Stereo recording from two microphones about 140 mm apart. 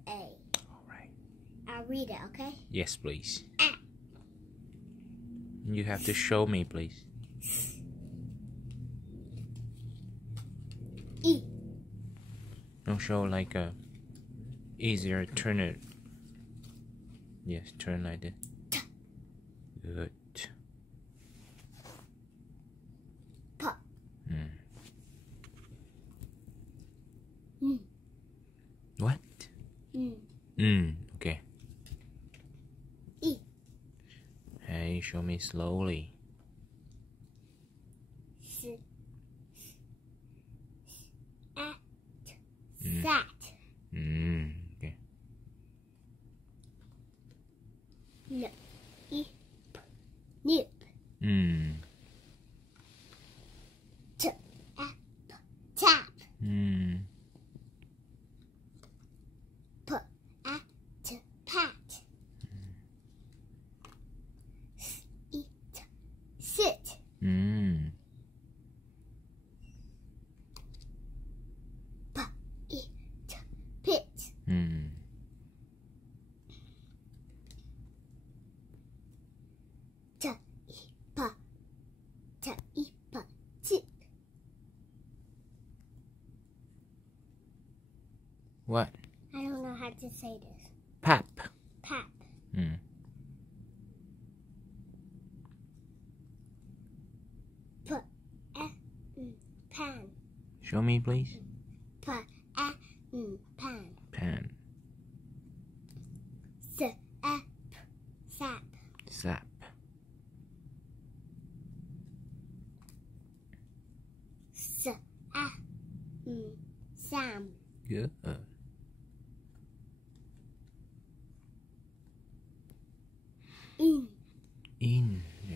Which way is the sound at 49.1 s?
10° right (ahead or behind).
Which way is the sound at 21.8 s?
25° left (ahead or behind).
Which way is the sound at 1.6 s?
15° right (ahead or behind).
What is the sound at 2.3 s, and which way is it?
Speech, 25° right (ahead or behind).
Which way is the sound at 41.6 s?
10° right (ahead or behind).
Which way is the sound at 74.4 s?
15° right (ahead or behind).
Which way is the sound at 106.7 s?
10° right (ahead or behind).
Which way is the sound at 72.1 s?
20° right (ahead or behind).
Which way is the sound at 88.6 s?
10° right (ahead or behind).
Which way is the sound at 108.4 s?
10° right (ahead or behind).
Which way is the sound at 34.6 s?
5° right (ahead or behind).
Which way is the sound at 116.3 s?
10° right (ahead or behind).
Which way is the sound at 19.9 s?
5° right (ahead or behind).